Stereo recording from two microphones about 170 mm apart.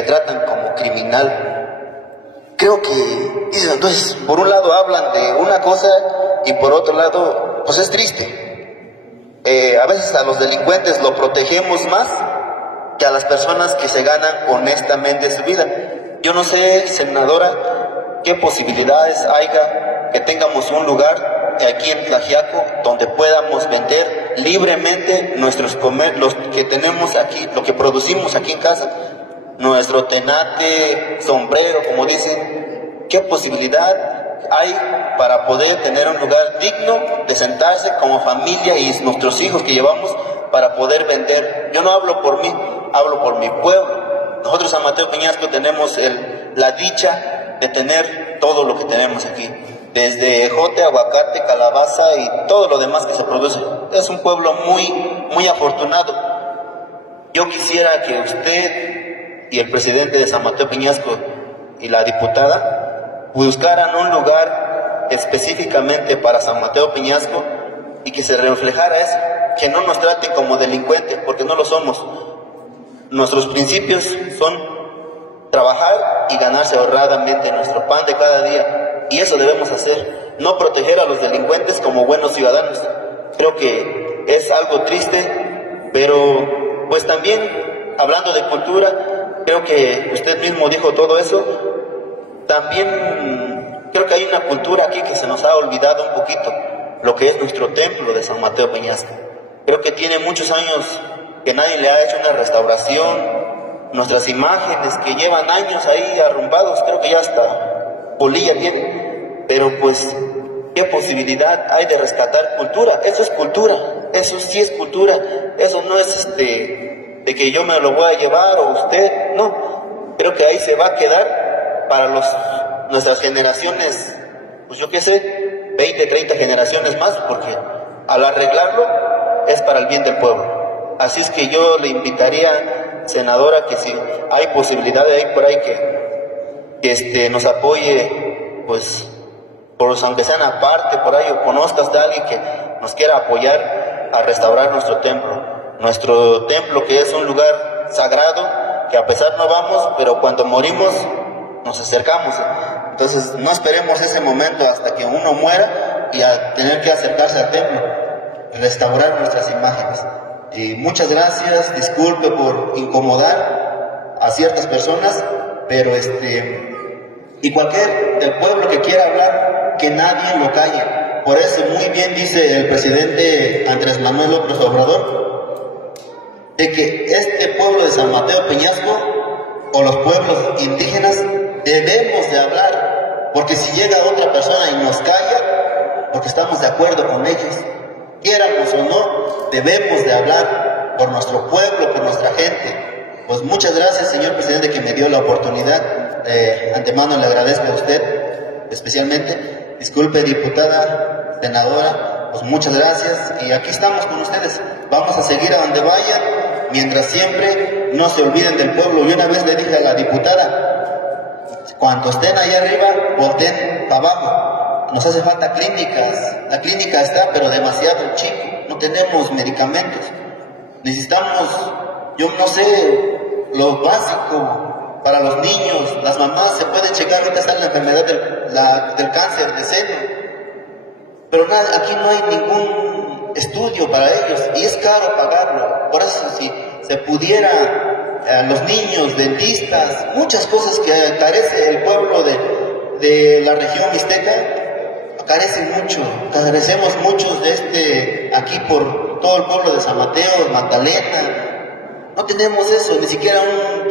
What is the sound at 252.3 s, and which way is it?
A man's voice, 55° left (ahead or behind).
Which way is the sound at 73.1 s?
40° left (ahead or behind).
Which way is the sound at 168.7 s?
60° left (ahead or behind).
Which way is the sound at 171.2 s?
55° left (ahead or behind).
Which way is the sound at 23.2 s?
35° left (ahead or behind).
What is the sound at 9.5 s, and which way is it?
A man's voice, 25° left (ahead or behind).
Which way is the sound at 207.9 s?
55° left (ahead or behind).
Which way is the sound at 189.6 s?
60° left (ahead or behind).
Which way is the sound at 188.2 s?
60° left (ahead or behind).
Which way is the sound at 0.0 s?
30° left (ahead or behind).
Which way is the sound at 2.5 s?
25° left (ahead or behind).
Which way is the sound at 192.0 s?
60° left (ahead or behind).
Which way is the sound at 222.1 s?
60° left (ahead or behind).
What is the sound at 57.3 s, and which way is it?
A man's voice, 35° left (ahead or behind).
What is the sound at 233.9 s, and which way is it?
A man's voice, 55° left (ahead or behind).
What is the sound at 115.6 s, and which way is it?
A man's voice, 40° left (ahead or behind).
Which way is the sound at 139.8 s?
40° left (ahead or behind).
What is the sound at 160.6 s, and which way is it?
A man's voice, 60° left (ahead or behind).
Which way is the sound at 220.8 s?
55° left (ahead or behind).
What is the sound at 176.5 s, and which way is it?
A man's voice, 60° left (ahead or behind).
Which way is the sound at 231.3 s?
60° left (ahead or behind).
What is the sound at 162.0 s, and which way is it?
A man's voice, 60° left (ahead or behind).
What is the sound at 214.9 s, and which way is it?
A man's voice, 60° left (ahead or behind).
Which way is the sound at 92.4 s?
35° left (ahead or behind).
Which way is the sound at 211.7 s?
60° left (ahead or behind).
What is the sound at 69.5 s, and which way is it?
A man's voice, 35° left (ahead or behind).